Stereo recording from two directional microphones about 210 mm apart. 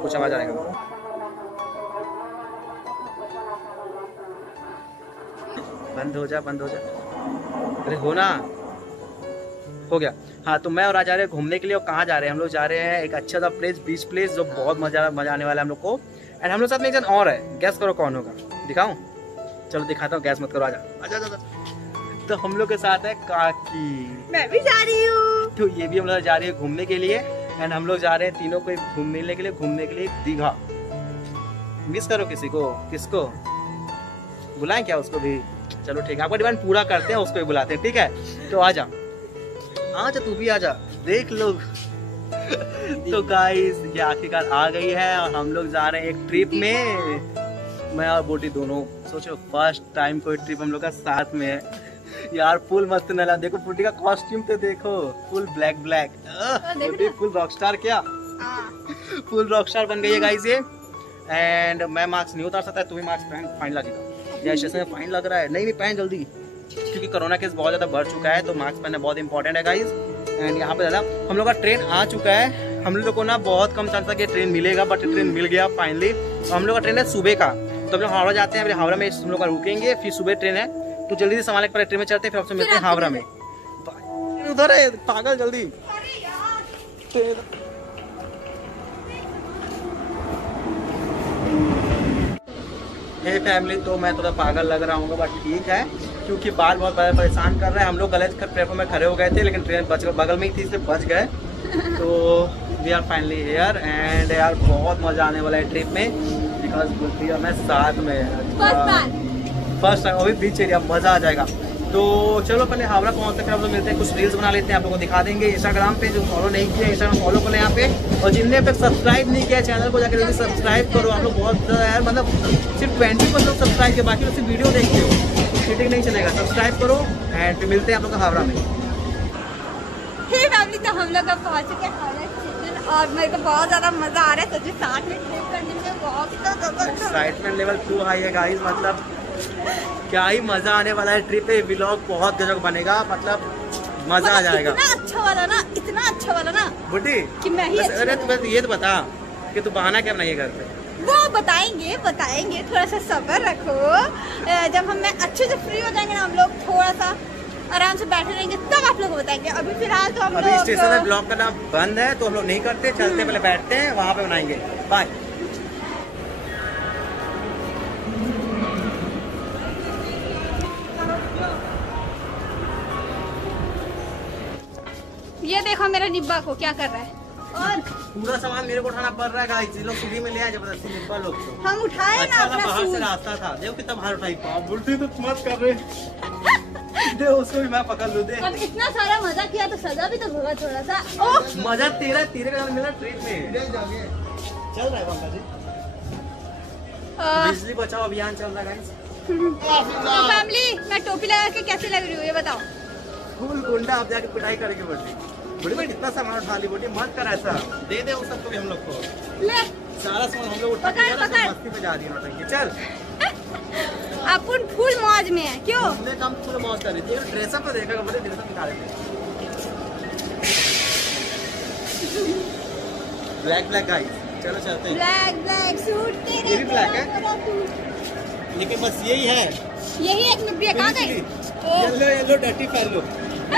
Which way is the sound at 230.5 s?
10° right (ahead or behind).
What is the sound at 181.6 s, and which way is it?
A man's voice, 5° left (ahead or behind).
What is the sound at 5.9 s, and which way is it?
A man's voice, centre (ahead or behind).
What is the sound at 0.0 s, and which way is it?
A man's voice, centre (ahead or behind).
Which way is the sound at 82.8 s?
Centre (ahead or behind).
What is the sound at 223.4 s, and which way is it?
Speech, 20° right (ahead or behind).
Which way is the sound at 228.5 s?
35° right (ahead or behind).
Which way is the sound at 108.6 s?
20° right (ahead or behind).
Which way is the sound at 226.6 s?
5° left (ahead or behind).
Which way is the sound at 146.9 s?
10° left (ahead or behind).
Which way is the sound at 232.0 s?
50° right (ahead or behind).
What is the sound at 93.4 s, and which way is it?
A man's voice, centre (ahead or behind).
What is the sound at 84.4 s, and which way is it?
A man's voice, 15° right (ahead or behind).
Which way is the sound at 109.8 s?
Centre (ahead or behind).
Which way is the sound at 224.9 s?
5° left (ahead or behind).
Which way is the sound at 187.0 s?
5° right (ahead or behind).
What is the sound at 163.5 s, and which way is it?
Speech, 10° left (ahead or behind).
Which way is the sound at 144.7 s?
5° right (ahead or behind).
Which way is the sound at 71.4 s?
15° right (ahead or behind).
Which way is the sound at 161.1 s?
10° left (ahead or behind).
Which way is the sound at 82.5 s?
20° right (ahead or behind).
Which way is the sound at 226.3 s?
25° left (ahead or behind).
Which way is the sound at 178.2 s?
10° right (ahead or behind).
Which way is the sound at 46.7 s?
Centre (ahead or behind).